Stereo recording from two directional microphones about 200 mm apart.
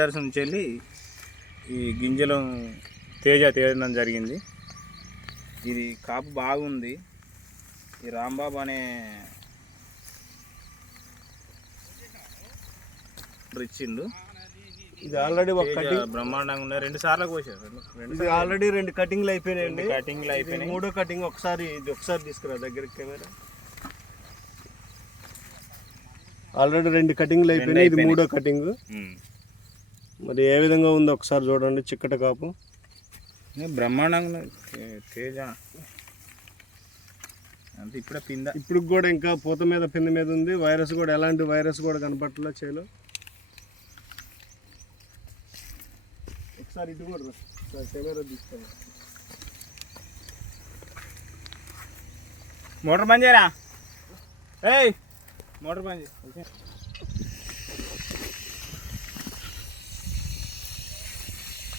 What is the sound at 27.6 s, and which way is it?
Speech, 60° right (ahead or behind).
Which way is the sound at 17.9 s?
10° right (ahead or behind).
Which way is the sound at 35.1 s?
10° right (ahead or behind).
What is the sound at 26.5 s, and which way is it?
A man's voice, 20° left (ahead or behind).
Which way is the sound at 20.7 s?
5° left (ahead or behind).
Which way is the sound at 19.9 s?
25° right (ahead or behind).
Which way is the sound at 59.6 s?
55° left (ahead or behind).